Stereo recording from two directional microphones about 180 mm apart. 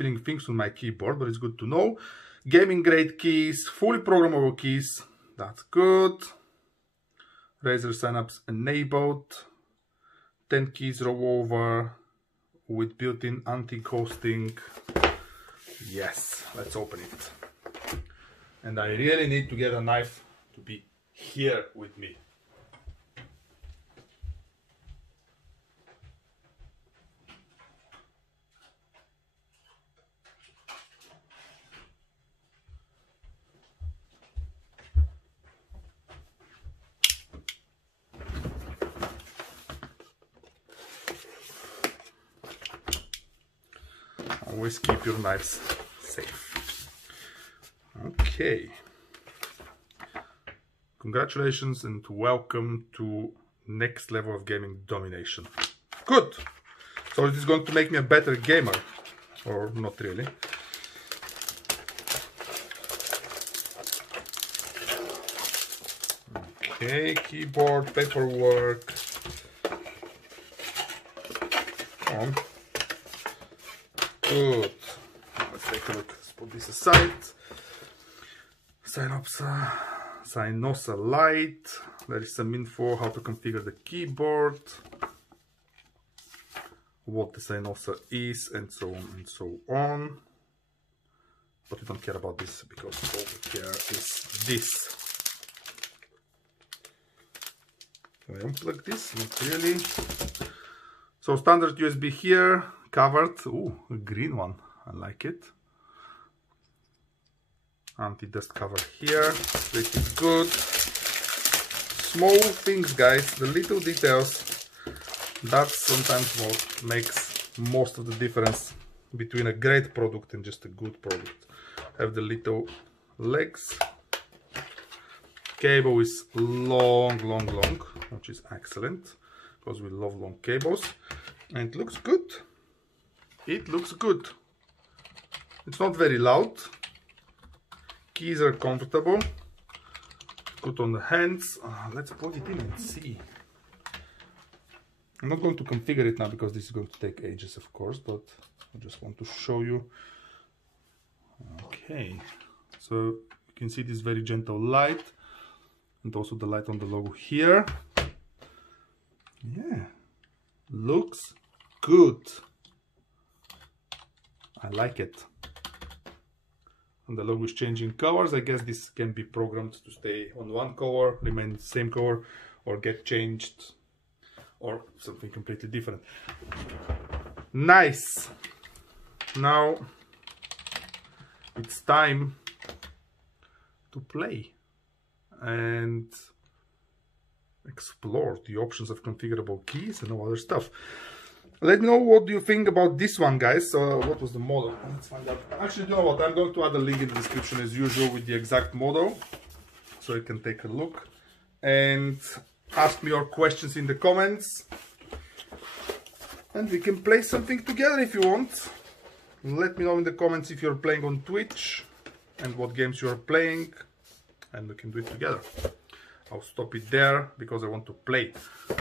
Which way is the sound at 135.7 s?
Centre (ahead or behind).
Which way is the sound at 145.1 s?
85° right.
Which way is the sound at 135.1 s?
15° left (ahead or behind).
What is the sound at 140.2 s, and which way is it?
Speech, 5° left (ahead or behind).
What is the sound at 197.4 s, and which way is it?
Speech, 20° right (ahead or behind).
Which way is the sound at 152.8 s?
35° right (ahead or behind).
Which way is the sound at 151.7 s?
40° right (ahead or behind).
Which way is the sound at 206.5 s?
10° right (ahead or behind).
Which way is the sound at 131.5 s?
5° left (ahead or behind).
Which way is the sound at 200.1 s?
15° right (ahead or behind).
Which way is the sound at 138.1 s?
5° right (ahead or behind).